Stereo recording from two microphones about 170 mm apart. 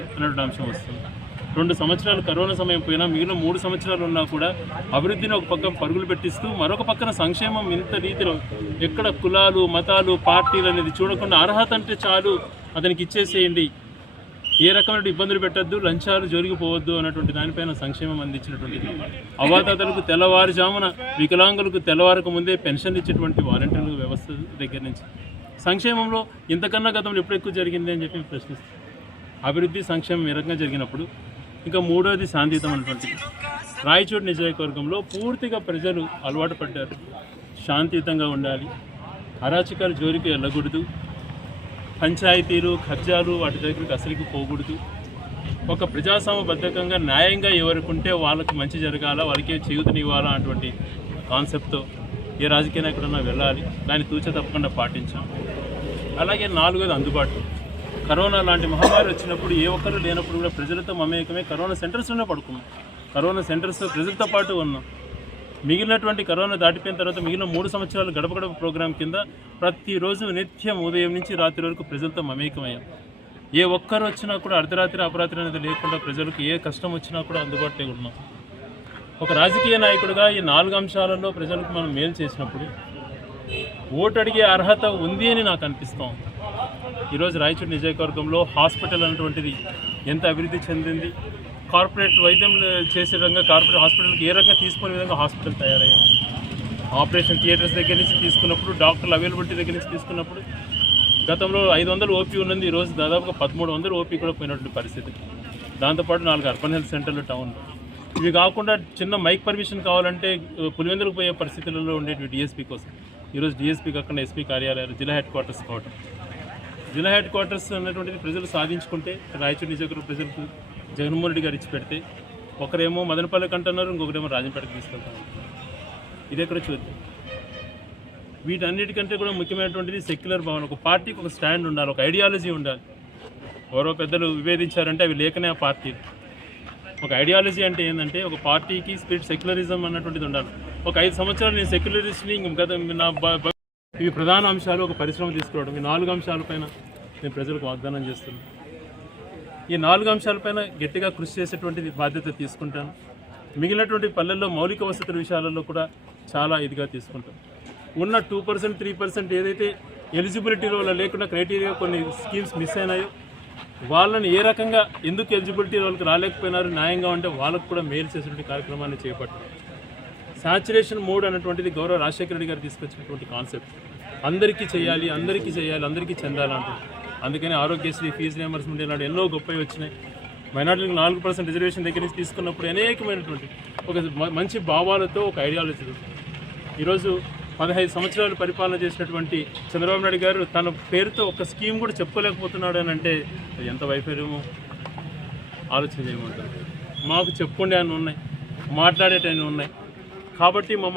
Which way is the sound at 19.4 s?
10° left (ahead or behind).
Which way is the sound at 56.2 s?
5° left (ahead or behind).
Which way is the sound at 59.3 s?
10° left (ahead or behind).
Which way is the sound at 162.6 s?
10° left (ahead or behind).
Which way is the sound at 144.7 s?
20° left (ahead or behind).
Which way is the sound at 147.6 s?
10° left (ahead or behind).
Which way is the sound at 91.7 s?
10° left (ahead or behind).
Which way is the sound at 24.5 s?
10° left (ahead or behind).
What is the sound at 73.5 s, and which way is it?
Speech, 5° left (ahead or behind).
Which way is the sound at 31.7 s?
10° left (ahead or behind).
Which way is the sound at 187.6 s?
Centre (ahead or behind).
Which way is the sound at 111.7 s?
5° left (ahead or behind).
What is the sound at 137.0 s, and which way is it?
Speech, 15° left (ahead or behind).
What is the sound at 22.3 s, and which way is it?
A man's voice, 10° left (ahead or behind).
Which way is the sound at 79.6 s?
Centre (ahead or behind).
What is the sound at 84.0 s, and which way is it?
Speech, centre (ahead or behind).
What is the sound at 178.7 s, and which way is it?
Speech, 5° left (ahead or behind).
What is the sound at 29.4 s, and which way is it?
Speech, 5° left (ahead or behind).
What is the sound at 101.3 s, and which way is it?
Speech, 5° left (ahead or behind).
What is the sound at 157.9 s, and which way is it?
Speech, 5° left (ahead or behind).